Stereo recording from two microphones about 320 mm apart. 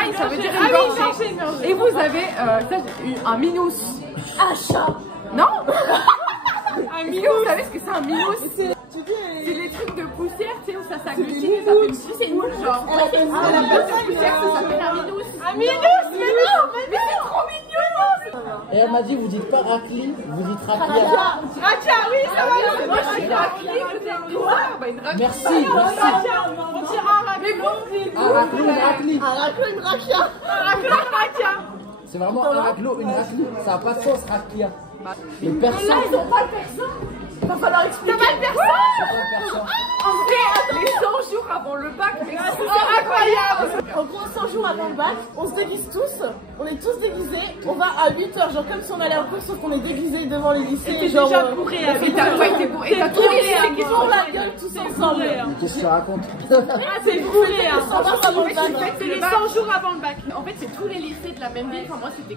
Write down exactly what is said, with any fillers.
Ça veut dire une gorgée. Et vous avez euh, ça, un minous. Un chat. Non. Un minous. Vous savez ce que c'est un minous? C'est les trucs de poussière, tu sais, où ça s'agglutit et ça fait une poussière. C'est une boule, genre. À la place de poussière, ça s'appelle un minous. Un minous, mais non, mais c'est trop mignon. Et elle m'a dit, vous dites pas racli, vous dites rakia. Rakia, oui, ça va. Moi, je dis racli, vous dites quoi? Merci, merci. On dit un raclo. Un raclo, une racli. Un raclo, une rakia. Un raclo, une rakia. C'est vraiment un raclo, une racli. Ça n'a pas de sens, rakia. Les personnes. Là, ils n'ont pas le persan. Il va falloir expliquer. T'as pas le persan. En vrai, les cent jours avant le bac, mais c'est incroyable. En gros, cent jours avant le bac, on se déguise tous. On est tous déguisés. On va à huit heures, genre comme si on allait en cours, sauf qu'on est déguisés devant les lycées. Et genre, déjà bourré. Et t'as quoi, t'es bourré. Et t'as tout les qui font la gueule tous ensemble. Qu'est-ce que tu racontes? C'est bourré. C'est les cent jours avant le bac. En fait, c'est tous les lycées de la même ville. Enfin, moi, c'était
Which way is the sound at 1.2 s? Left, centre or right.
Centre.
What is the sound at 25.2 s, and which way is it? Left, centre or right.
Speech, centre.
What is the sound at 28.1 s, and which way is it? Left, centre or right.
Speech, centre.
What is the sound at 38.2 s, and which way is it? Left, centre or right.
Speech, centre.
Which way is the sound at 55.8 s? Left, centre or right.
Centre.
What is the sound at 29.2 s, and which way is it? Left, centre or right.
A woman's voice, centre.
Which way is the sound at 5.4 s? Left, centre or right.
Centre.